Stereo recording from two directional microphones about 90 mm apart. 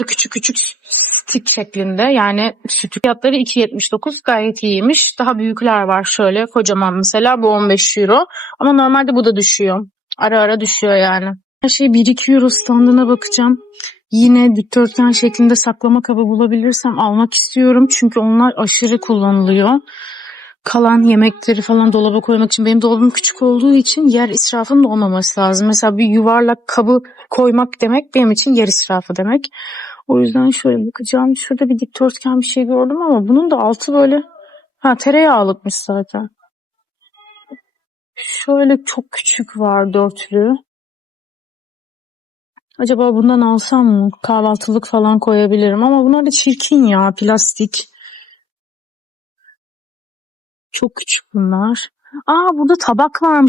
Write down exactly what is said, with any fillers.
küçük küçük stick şeklinde, yani sütü fiyatları iki yetmiş dokuz, gayet iyiymiş. Daha büyükler var şöyle kocaman, mesela bu on beş euro ama normalde bu da düşüyor, ara ara düşüyor yani. Her şey bir iki euro standına bakacağım. Yine dikdörtgen şeklinde saklama kabı bulabilirsem almak istiyorum çünkü onlar aşırı kullanılıyor. Kalan yemekleri falan dolaba koymak için, benim dolabım küçük olduğu için yer israfının da olmaması lazım. Mesela bir yuvarlak kabı koymak demek benim için yer israfı demek. O yüzden şöyle bakacağım. Şurada bir dikdörtgen bir şey gördüm ama bunun da altı böyle, ha tereyağlıkmış zaten. Şöyle çok küçük var, dörtlü. Acaba bundan alsam mı? Kahvaltılık falan koyabilirim ama bunlar da çirkin ya, plastik. Çok küçük bunlar. Aa, burada tabak varmış.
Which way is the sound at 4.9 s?
20° left (ahead or behind).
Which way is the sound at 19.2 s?
65° left (ahead or behind).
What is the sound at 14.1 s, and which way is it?
Speech, 45° left (ahead or behind).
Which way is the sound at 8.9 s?
55° left (ahead or behind).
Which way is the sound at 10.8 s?
50° left (ahead or behind).